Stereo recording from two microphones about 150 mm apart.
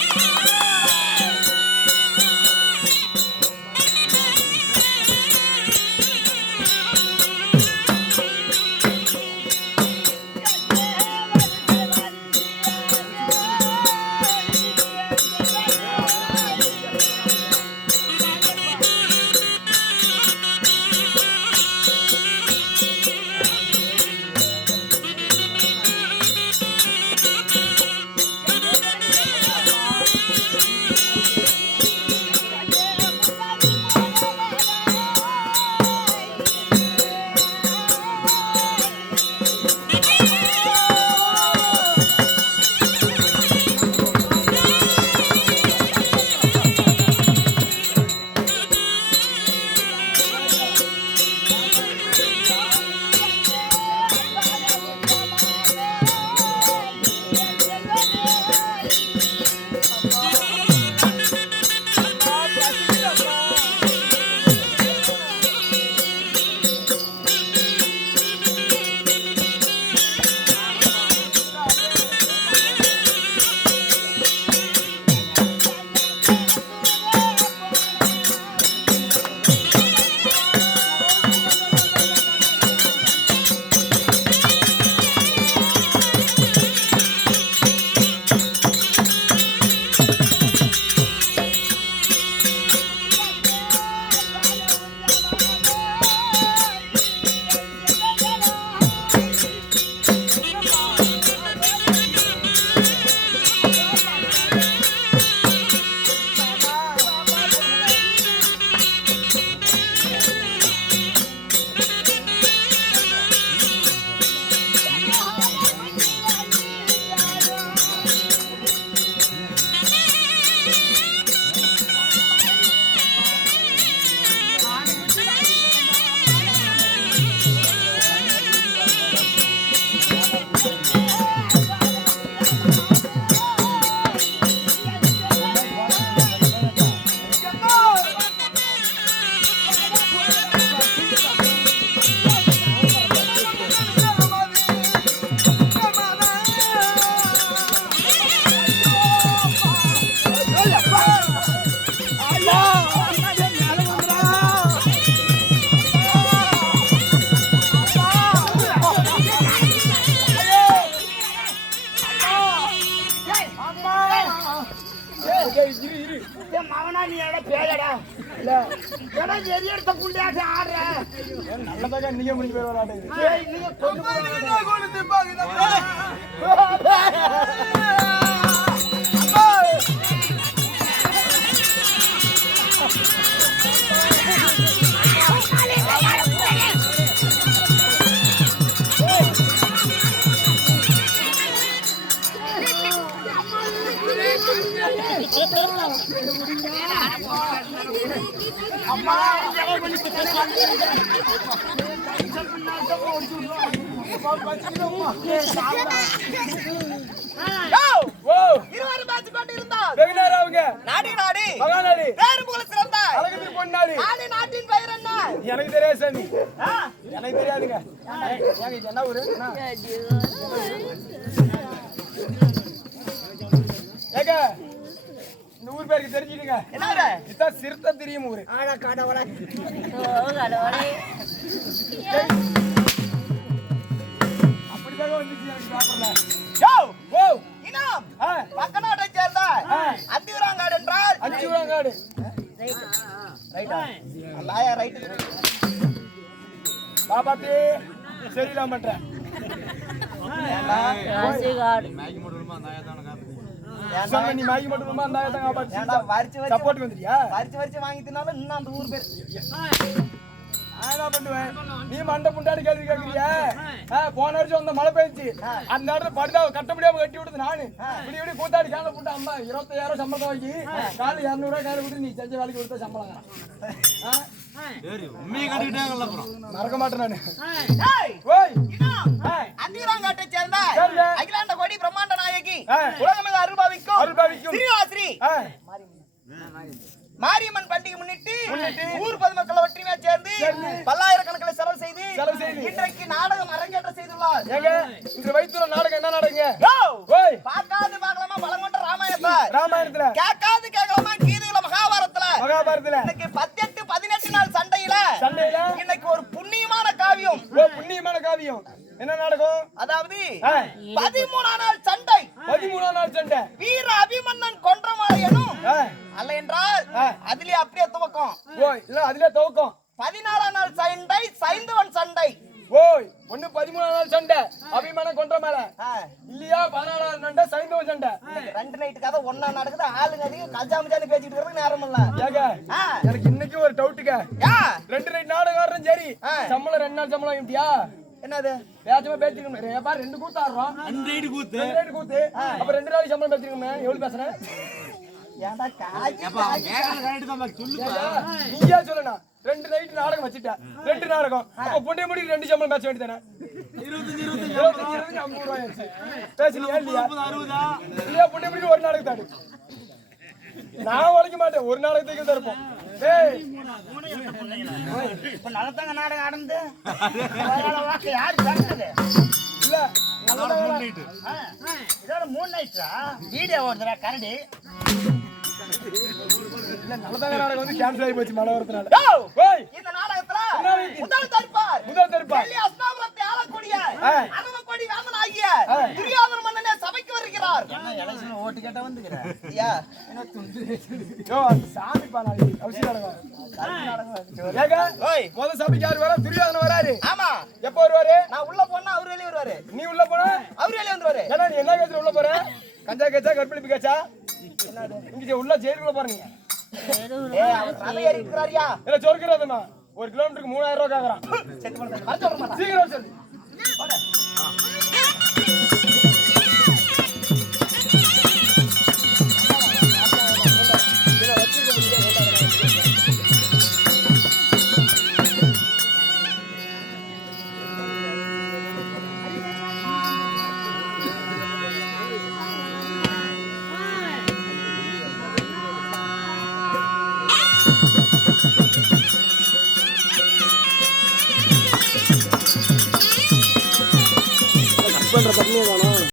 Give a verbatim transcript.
எனக்கு தெரியாது சாமி, எனக்கு தெரியாதுங்க. என்ன ஊரு? ஏங்க நூறு பேருக்கு தெரிஞ்சுடுங்க. என்ன இதான் சிறுத்தை தெரியும் ஊரு. ஆடா காடவளை அப்படிதான் வந்துச்சு எனக்கு சாப்பிடல. யோ ஓ இனம் பக்க நாட்டை சேர்ந்த அந்தியூராங்காடு என்றால் அந்தியூராங்காடு ரைட்டா அல்லாயா ரைட் பாபாத்தி சரியில்லை பண்றேன். நீ மேகி மட்டுமா சப்போர்ட் வந்துட்டியா? வரிச்சு வரிச்சு வாங்கி தின்னாலும் இன்னும் அந்த ஊர் பேர் என்ன பண்ணுவேன்? நீ மண்டை முண்டாடி கேள்வி கேட்கறியா? போன வருஷம் அந்த மழை பெய்ஞ்சி அந்த இடத்துல படுதா கட்ட முடியாம கட்டி விடுது. நானு இப்படி இப்படி கூத்தாடி காலை போட்டு அம்மா இருபத்தாயிரம் சம்பளம் வாங்கி காலை இரநூறு ரூபாய் காலை விட்டு நீ செஞ்ச வேலைக்கு கொடுத்த சம்பளம் மறக்க மாட்டேன் நானு. அந்தியூராங்காட்டை சேர்ந்த அகிலாண்ட கோடி பிரம்மாண்ட நாயகி உலகமிகு அருள்பாவிக்கும் ஸ்ரீவாஸ்ரீ மாரியம்மன் பண்டிகை முன்னிட்டு ஊர் பொதுமக்கள் ஒற்றுமையா சேர்ந்து பல்லாயிரக்கணக்கில் செலவு செய்து இன்றைக்கு நாடகம் அரங்கேற்றம் செய்துள்ளார். இன்று வைத்துள்ள நாடகம் என்ன நாடகங்க? பார்க்காது பார்க்கலாமா பலங்கொண்ட ராமாயணத்துல ராமாயணத்துல கேட்காது கேட்கலாமா கீதையில மகாபாரதத்துல மகாபாரதத்துல இன்னைக்கு பதினெட்டு பதினெட்டு நாள் சண்டையில சண்டையில இன்னைக்கு ஒரு புண்ணியமான காவியம் புண்ணியமான காவியம் என்ன நாடகம்? அதாவது பதிமூணாம் நாள் சண்டை பதிமூணாம் நாள் சண்டை வீர அபிமன்னன் கொன்ற மாரியனும் அல்ல என்றால் அதிலே அப்படியே துவக்கம். ஓ இல்ல அதிலே துவக்கம். பதினாலாம் நாள் சண்டை சைந்தவன் சண்டை. ஓய் ஒண்ணு பதிமூணாம் நாள் சண்டை அபிமன்னன் கொன்ற மால இல்லையா? பதினாலாம் சண்டை சைந்தவன் சண்டை. ரெண்டு நைட்டு கதை ஒன்னா நடக்குது. ஆளுங்க அதிகம் கஜாமஜானு பேசிட்டு இருக்கிறது நேரம் இல்ல. எனக்கு இன்னைக்கு ஒரு டவுட்டுங்க. ரெண்டு நைட் நாடகம் சரி சம்பளம் ரெண்டு நாள் சம்பளம் இப்படியா? என்னது பேச்சமா பேசிக்கணும். ஏப்பா ரெண்டு கூத்து ஆடுறோம் ரெண்டு ரைடு கூத்து ரெண்டு ரைடு கூத்து அப்ப ரெண்டு நாளைக்கு சம்பளம் பேசிக்கணும். எவ்வளவு பேசுறேன்? ஏன்டா காச்சி கரெக்ட் தான் சொல்லுப்பா. நீயா சொல்லணும். ரெண்டு நைட் நாடகம் வச்சிட்டா ரெண்டு நாடகம் அப்ப புண்டை முடி ரெண்டு சம்பளம் பேச வேண்டியதானே? இருபத்தஞ்சு இருபத்தஞ்சு இருபத்தஞ்சு ஐம்பது ரூபாய் ஆச்சு. பேசலையா இல்லையா? அறுபதா இல்லையா? புண்டை முடி ஒரு நாடகம் தாடு நான் உழைக்க மாட்டேன். ஒரு நாடகத்துக்கு தான் இருப்போம். இப்ப நல்லதாங்க நாடகம் ஆடுந்து யாரு பேசுறது இல்ல இதோட மூணு நைட்டா வீடியோ ஓடுறா கரடி இல்ல நல்லதாங்க நாடகம் வந்து கேன்சல் ஆகி போச்சு மழை வரதுனால. இந்த நாடகத்துல முதல் தரிப்பார் முதல் தரிப்பார் அஸ்னாபுரத்தை ஆளக்கூடிய அனுமக்கொடி வேந்தன் ஆகிய துரியோதன மன்னனே சபைக்கு வருகிறார். என்ன எலெக்ஷன் ஓட்டு கேட்டா வந்துக்கிறார் ஐயா? என்ன துண்டு யோ சாமி பாலாடி அவசியம் நாடகம் கரெக்ட் நாடகம் ஏங்க? ஓய் முதல் சபைக்கு யார் வரா? துரியோதன வராரு. ஆமா எப்போ வருவாரு? நான் உள்ள போனா அவர் வெளிய வருவாரு. நீ உள்ள போனா அவர் வெளிய வந்துருவாரு. ஏன்னா நீ என்ன கேக்குற உள்ள போற? கஞ்சா கேச்சா கற்பழிப்பு கேச்சா என்னது? இங்க உள்ள ஜெயிலுக்குள்ள பாருங்க. ஏய் அவர் ரத ஏறி இருக்கறாரியா? இல்ல சொர்க்கறதுமா ஒரு கிலோமீட்டருக்கு மூவாயிரம் ரூபாய் கேக்குறான். செட் பண்ணு வரது வர மாட்டா. சீக்கிரம் சொல்லு. போடா. பண்ற பத்தியே தானா?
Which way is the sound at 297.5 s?
10° right (ahead or behind).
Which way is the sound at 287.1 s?
10° right (ahead or behind).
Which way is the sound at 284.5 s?
5° right (ahead or behind).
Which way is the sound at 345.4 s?
20° left (ahead or behind).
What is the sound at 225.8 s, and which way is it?
Speech, 10° left (ahead or behind).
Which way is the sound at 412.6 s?
10° left (ahead or behind).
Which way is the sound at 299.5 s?
15° left (ahead or behind).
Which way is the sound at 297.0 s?
10° left (ahead or behind).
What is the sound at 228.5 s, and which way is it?
Speech, 90° left.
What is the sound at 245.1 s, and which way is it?
Music, centre (ahead or behind).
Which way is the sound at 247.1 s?
10° right (ahead or behind).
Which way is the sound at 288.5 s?
15° left (ahead or behind).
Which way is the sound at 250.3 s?
Centre (ahead or behind).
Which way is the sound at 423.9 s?
5° left (ahead or behind).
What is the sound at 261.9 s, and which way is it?
A man's voice, 15° right (ahead or behind).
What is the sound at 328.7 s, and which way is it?
Speech, 15° left (ahead or behind).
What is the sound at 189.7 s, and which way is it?
Music, 15° left (ahead or behind).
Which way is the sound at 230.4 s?
5° right (ahead or behind).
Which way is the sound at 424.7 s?
15° left (ahead or behind).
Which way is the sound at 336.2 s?
5° left (ahead or behind).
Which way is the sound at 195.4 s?
40° left (ahead or behind).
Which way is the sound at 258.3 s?
15° left (ahead or behind).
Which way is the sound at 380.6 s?
5° left (ahead or behind).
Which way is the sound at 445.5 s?
25° right (ahead or behind).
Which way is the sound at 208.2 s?
15° left (ahead or behind).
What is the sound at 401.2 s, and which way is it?
A man's voice, 20° left (ahead or behind).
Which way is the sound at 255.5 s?
15° left (ahead or behind).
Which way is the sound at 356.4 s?
Centre (ahead or behind).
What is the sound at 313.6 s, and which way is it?
A man's voice, 10° right (ahead or behind).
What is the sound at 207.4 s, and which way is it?
Speech, centre (ahead or behind).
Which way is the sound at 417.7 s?
15° left (ahead or behind).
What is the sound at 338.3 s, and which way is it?
A man's voice, 5° left (ahead or behind).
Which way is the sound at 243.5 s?
25° left (ahead or behind).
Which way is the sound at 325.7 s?
20° left (ahead or behind).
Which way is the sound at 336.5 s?
10° right (ahead or behind).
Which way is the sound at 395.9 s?
15° left (ahead or behind).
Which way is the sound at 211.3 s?
Centre (ahead or behind).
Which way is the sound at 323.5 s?
5° right (ahead or behind).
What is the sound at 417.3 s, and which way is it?
Music, centre (ahead or behind).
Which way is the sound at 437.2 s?
15° left (ahead or behind).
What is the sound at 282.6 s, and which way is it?
Speech, 10° left (ahead or behind).